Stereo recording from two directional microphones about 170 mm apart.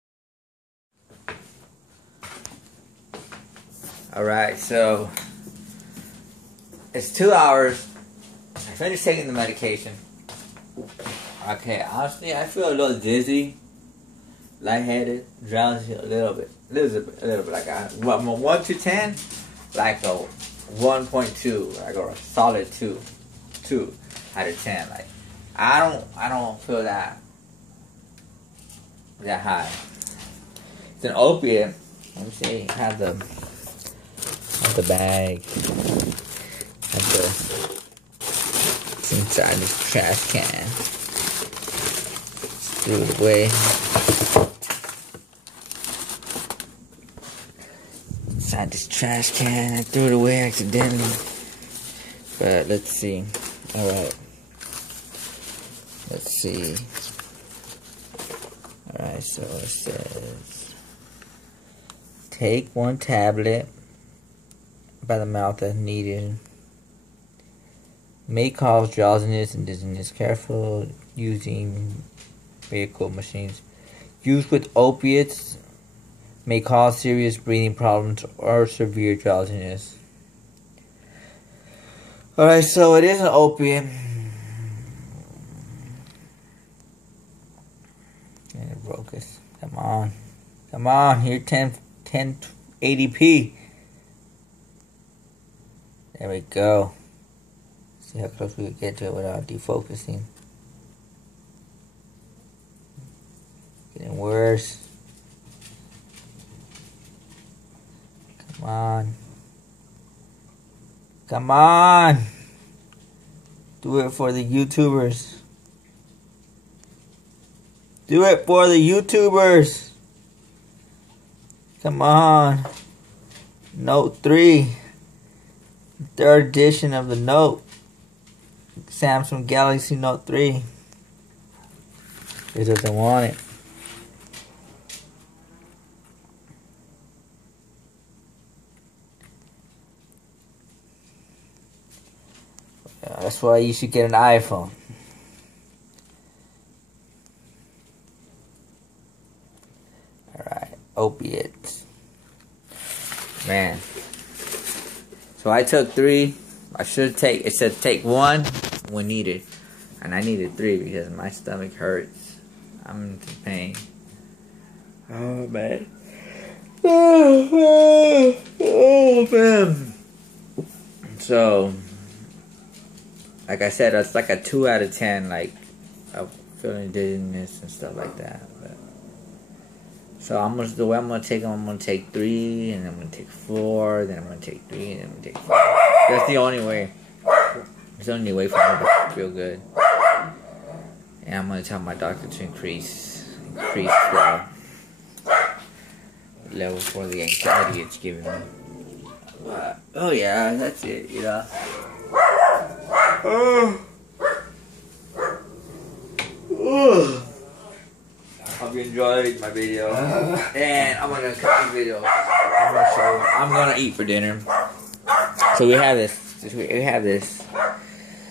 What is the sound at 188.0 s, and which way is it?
Speech, 10° right (ahead or behind).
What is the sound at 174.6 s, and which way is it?
Speech, 10° right (ahead or behind).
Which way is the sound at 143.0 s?
10° right (ahead or behind).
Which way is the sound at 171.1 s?
15° right (ahead or behind).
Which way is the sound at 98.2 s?
5° right (ahead or behind).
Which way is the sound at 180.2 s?
10° right (ahead or behind).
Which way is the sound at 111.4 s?
20° right (ahead or behind).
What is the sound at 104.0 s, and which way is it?
Speech, 10° right (ahead or behind).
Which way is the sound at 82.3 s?
15° right (ahead or behind).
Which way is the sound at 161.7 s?
5° right (ahead or behind).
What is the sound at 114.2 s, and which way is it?
Speech, 5° right (ahead or behind).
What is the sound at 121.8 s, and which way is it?
Speech, 20° right (ahead or behind).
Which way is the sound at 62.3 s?
10° right (ahead or behind).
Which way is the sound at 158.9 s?
25° right (ahead or behind).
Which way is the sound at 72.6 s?
10° right (ahead or behind).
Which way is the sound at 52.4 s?
60° right (ahead or behind).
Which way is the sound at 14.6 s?
30° right (ahead or behind).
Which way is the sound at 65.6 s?
10° right (ahead or behind).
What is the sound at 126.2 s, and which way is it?
Speech, 20° right (ahead or behind).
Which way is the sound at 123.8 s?
20° right (ahead or behind).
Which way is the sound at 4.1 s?
20° right (ahead or behind).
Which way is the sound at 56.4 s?
50° right (ahead or behind).